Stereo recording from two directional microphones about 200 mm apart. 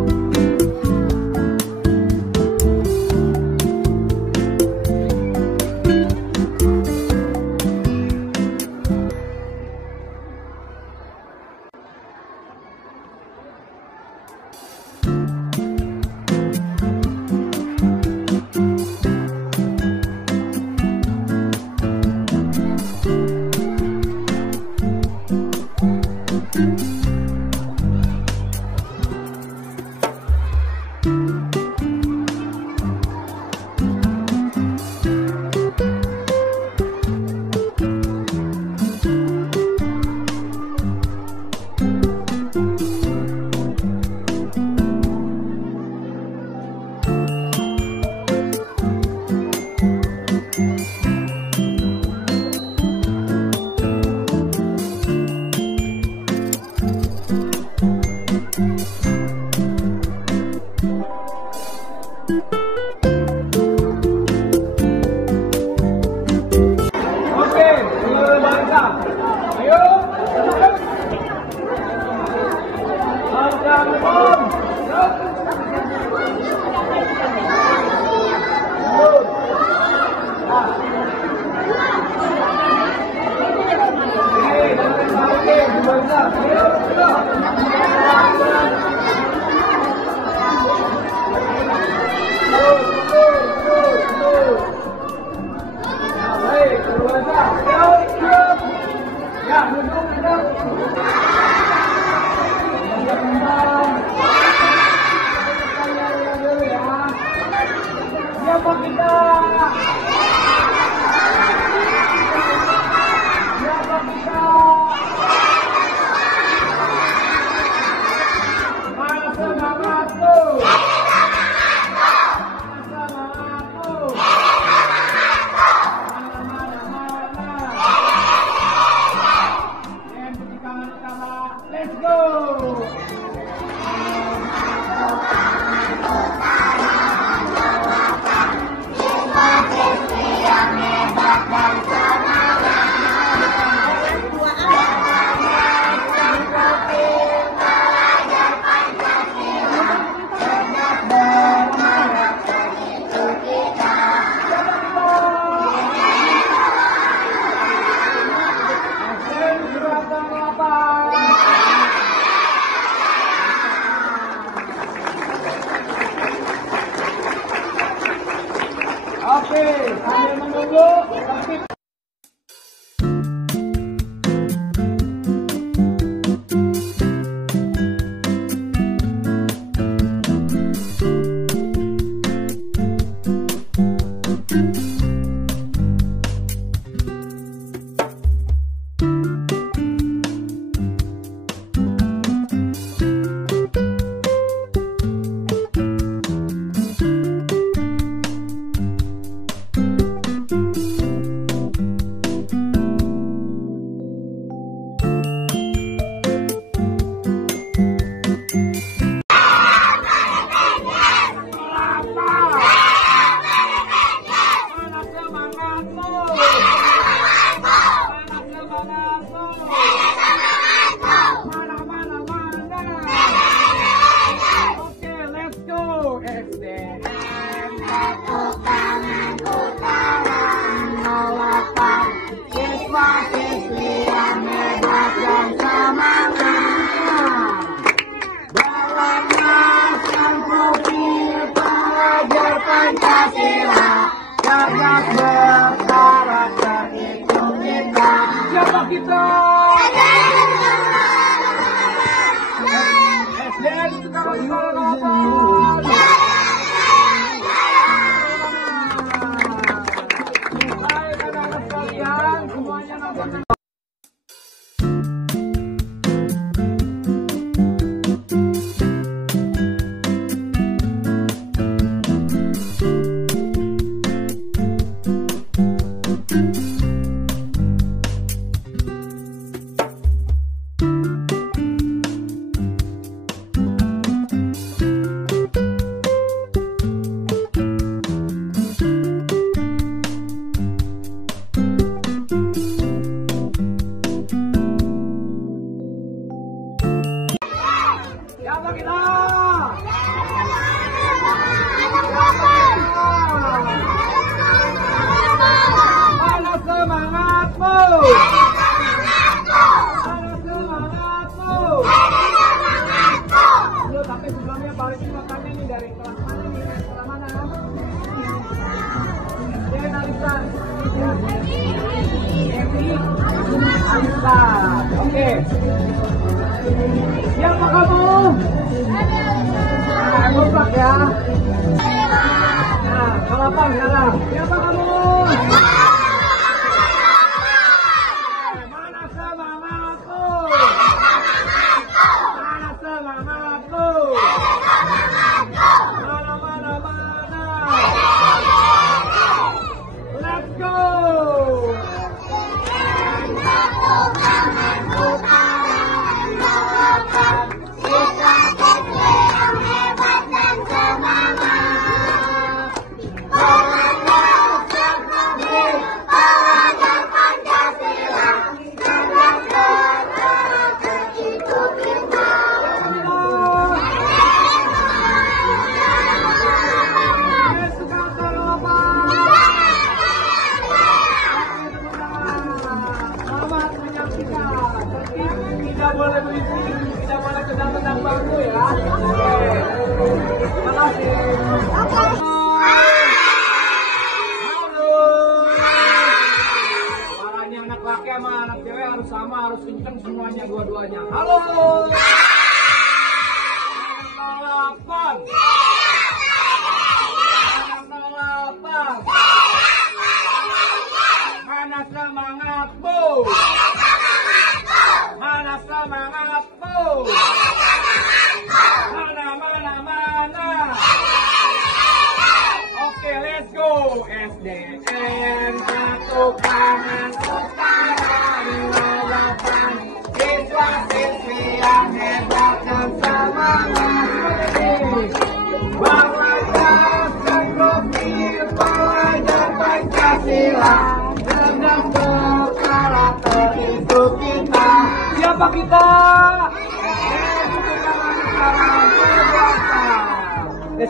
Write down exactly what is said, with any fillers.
Tepuk tangan utara melawan siswa-siswi yang hebat dan semangat. Bawalah sang profil pelajar Pancasila, cerdas berkarakter itu kita. Siapa kita? S D N sekarang sekarang apa? Siapa kita? Mana semangatmu? Mana semangatmu? Lu tapi sebelumnya balikin makannya nih dari kelas mana nih? Sekolah mana? Dari Alisan. Alisan. Oke. Siapa kamu? Nah, kompak ya. Nah, balapan sekarang. Siapa kamu? Mana semangatmu? Mana semangatmu? Mana, mana, mana? Let's go! Tidak boleh berisik, tidak boleh kedap-kedap bangku ya. Oke, terima kasih. Halo. Suaranya anak laki sama anak cewek harus sama, harus kenceng semuanya, dua-duanya. Halo. Delapan. Delapan. Mana semangatmu? Mana semangatmu? Mana, mana, mana? Oke, let's go. S D N Tepuk tangan utara melawan siswa-siswi yang hebat dan semangat. Bawalah sang profil pelajar Pancasila, cerdas berkarakter itu kita. Siapa kita?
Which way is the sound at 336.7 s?
50° left (ahead or behind).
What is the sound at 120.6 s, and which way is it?
Battle cry, centre (ahead or behind).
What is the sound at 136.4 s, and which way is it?
Music, centre (ahead or behind).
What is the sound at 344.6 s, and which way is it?
Music, centre (ahead or behind).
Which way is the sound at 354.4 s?
50° left (ahead or behind).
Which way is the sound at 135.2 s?
Centre (ahead or behind).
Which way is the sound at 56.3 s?
Centre (ahead or behind).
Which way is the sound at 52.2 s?
Centre (ahead or behind).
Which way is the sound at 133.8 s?
Centre (ahead or behind).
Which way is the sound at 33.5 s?
Centre (ahead or behind).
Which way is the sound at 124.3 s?
Centre (ahead or behind).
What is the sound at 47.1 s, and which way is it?
Music, centre (ahead or behind).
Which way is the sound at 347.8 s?
Centre (ahead or behind).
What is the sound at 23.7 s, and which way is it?
Music, centre (ahead or behind).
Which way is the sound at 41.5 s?
Centre (ahead or behind).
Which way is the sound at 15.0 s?
Centre (ahead or behind).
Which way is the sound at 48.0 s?
Centre (ahead or behind).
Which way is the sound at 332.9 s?
50° left (ahead or behind).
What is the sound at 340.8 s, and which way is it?
Honk, 50° left (ahead or behind).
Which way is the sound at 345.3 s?
Centre (ahead or behind).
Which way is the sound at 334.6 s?
50° left (ahead or behind).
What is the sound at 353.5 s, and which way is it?
Music, 25° left (ahead or behind).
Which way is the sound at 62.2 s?
Centre (ahead or behind).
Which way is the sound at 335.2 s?
20° left (ahead or behind).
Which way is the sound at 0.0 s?
Centre (ahead or behind).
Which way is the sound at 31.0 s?
Centre (ahead or behind).